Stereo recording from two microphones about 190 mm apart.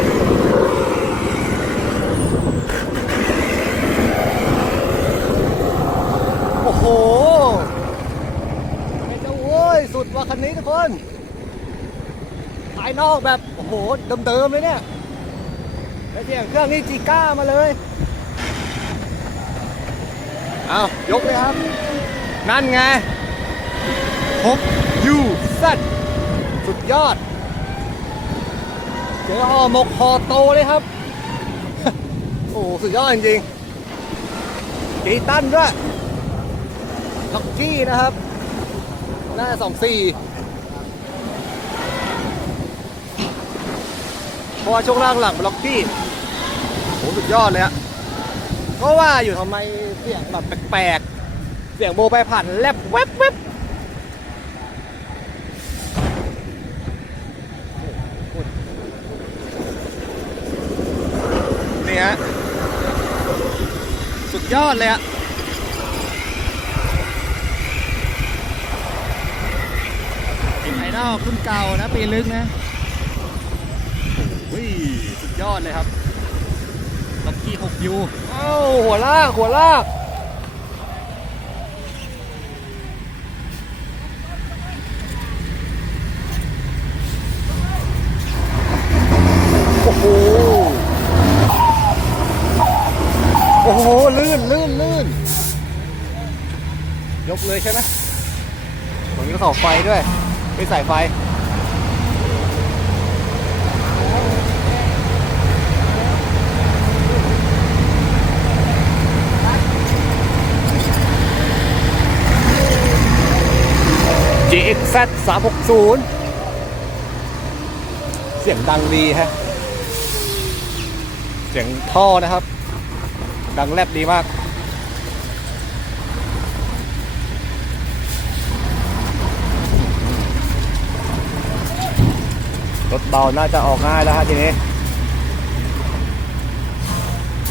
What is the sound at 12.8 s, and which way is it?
Speech, 20° left (ahead or behind).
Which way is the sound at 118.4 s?
15° right (ahead or behind).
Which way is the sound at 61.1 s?
Centre (ahead or behind).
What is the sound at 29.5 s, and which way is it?
Speech, 25° left (ahead or behind).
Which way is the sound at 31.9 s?
20° left (ahead or behind).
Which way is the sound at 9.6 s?
20° left (ahead or behind).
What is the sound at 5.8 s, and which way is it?
Vehicle, 15° right (ahead or behind).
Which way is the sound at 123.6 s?
5° left (ahead or behind).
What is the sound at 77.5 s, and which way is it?
Speech, centre (ahead or behind).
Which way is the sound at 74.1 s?
Centre (ahead or behind).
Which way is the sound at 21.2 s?
20° left (ahead or behind).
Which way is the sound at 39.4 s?
20° left (ahead or behind).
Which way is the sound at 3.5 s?
Centre (ahead or behind).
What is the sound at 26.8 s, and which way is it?
Speech, 20° left (ahead or behind).